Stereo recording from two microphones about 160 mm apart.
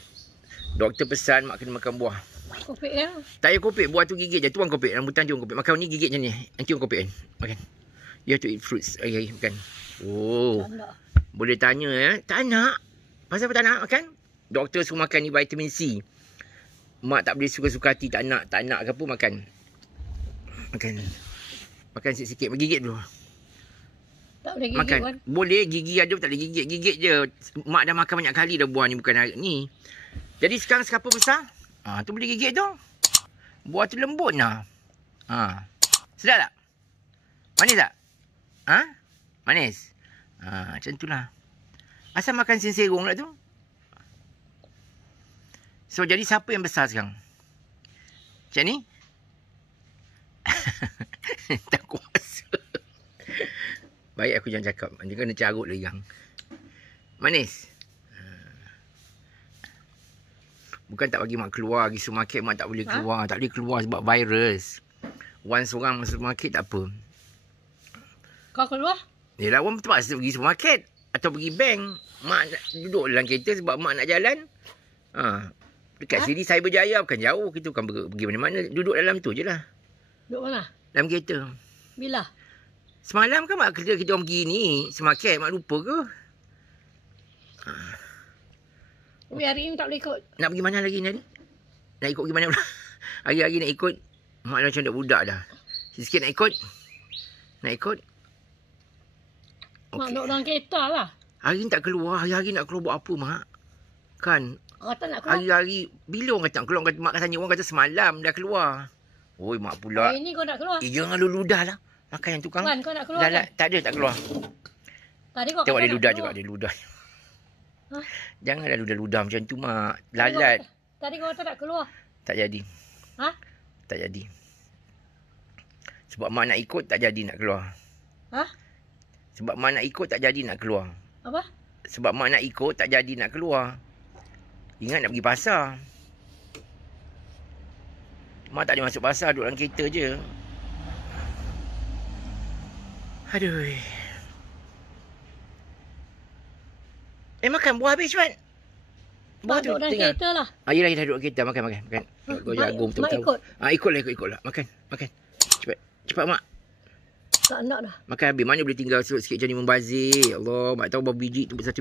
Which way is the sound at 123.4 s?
15° left (ahead or behind).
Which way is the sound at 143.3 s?
10° left (ahead or behind).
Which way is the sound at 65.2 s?
10° left (ahead or behind).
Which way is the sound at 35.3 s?
5° left (ahead or behind).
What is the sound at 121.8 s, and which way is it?
Speech, 15° left (ahead or behind).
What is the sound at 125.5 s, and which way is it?
Speech, 15° left (ahead or behind).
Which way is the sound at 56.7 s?
5° left (ahead or behind).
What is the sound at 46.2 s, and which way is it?
Speech, 5° left (ahead or behind).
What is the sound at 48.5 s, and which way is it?
Speech, 5° left (ahead or behind).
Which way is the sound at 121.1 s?
Centre (ahead or behind).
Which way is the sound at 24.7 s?
10° left (ahead or behind).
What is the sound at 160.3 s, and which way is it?
Speech, 15° left (ahead or behind).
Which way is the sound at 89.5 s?
60° left (ahead or behind).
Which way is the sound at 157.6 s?
20° left (ahead or behind).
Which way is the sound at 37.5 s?
Centre (ahead or behind).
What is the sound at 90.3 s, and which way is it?
A man's voice, 5° left (ahead or behind).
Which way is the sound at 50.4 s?
5° left (ahead or behind).